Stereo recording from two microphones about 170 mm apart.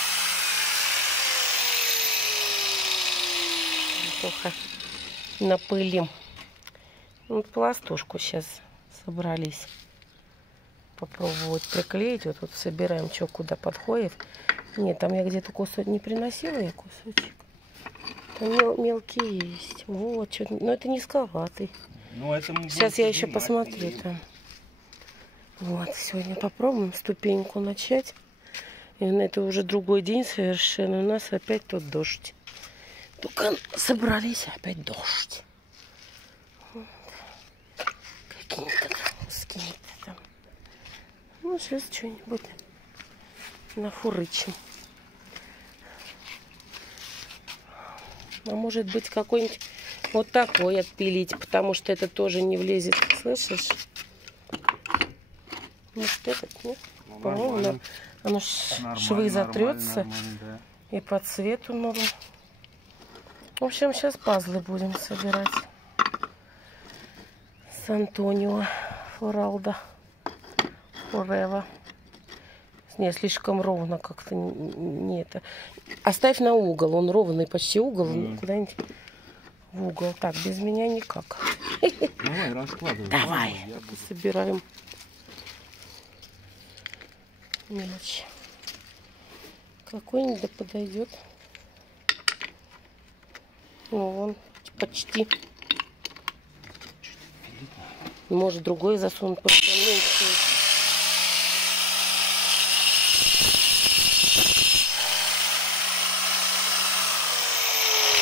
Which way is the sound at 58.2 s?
5° right (ahead or behind).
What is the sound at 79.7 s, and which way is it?
Speech, 5° left (ahead or behind).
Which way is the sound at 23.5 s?
25° right (ahead or behind).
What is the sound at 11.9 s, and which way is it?
Speech, 5° right (ahead or behind).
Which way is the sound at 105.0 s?
20° left (ahead or behind).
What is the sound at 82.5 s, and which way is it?
Speech, 15° left (ahead or behind).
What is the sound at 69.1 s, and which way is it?
Speech, 10° left (ahead or behind).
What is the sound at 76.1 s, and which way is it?
Speech, 25° right (ahead or behind).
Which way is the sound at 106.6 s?
10° left (ahead or behind).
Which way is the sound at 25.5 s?
15° right (ahead or behind).